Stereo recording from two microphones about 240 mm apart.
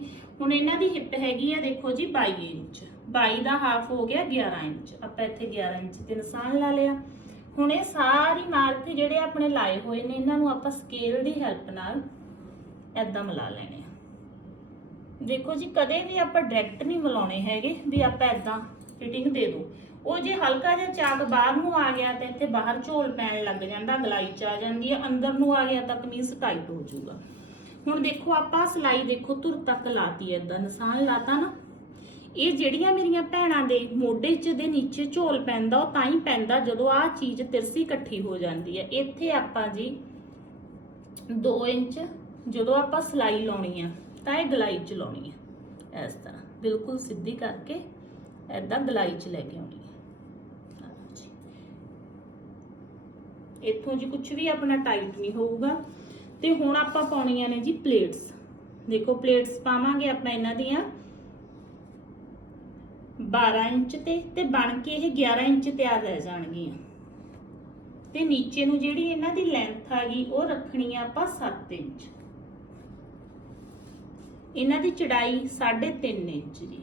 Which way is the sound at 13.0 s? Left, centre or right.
Centre.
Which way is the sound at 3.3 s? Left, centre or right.
Left.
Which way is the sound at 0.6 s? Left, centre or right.
Centre.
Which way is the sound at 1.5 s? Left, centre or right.
Centre.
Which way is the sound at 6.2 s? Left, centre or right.
Centre.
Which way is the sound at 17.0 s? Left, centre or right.
Centre.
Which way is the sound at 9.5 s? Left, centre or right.
Centre.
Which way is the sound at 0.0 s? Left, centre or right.
Right.